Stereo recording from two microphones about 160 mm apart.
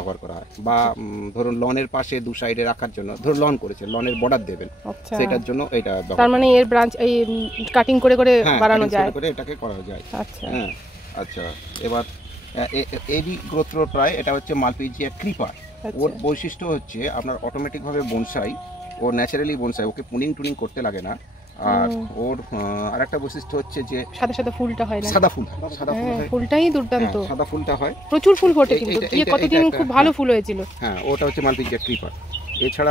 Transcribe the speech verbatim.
ব্যবহার করা হয়, বা ধরুন লনের পাশে দু সাইডে রাখার জন্য, ধরুন লন করেছে, লনের বর্ডার দেবেন, সেটার জন্য এটা। তার মানে এর ব্রাঞ্চ এই কাটিং করে করে বাড়ানো যায়, করে এটাকে করা যায়। আচ্ছা হ্যাঁ আচ্ছা। এবার এরই গ্রোথ প্রায় এটা হচ্ছে মালপিজিয়া ক্রিপার। ওর বৈশিষ্ট্য হচ্ছে আপনার অটোমেটিকভাবে বনসাই, ও ন্যাচারালি বনসাই, ওকে পুনিং টুনিং করতে লাগে না। আর ওর আরেকটা বৈশিষ্ট্য হচ্ছে যে সাদা সাদা ফুলটা হয় না, সাদা ফুল হয়, সাদা ফুল হয়, ফুলটাই দুর্দান্ত, সাদা ফুলটা হয়, প্রচুর ফুল ফোটে, কিন্তু কতদিন খুব ভালো ফুল হয়েছিল। হ্যাঁ ওটা হচ্ছে মালপিজিয়া ক্রিপার। এছাড়া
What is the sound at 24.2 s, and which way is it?
Speech, centre (ahead or behind).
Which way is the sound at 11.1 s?
45° left (ahead or behind).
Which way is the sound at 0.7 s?
45° left (ahead or behind).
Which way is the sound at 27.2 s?
85° left.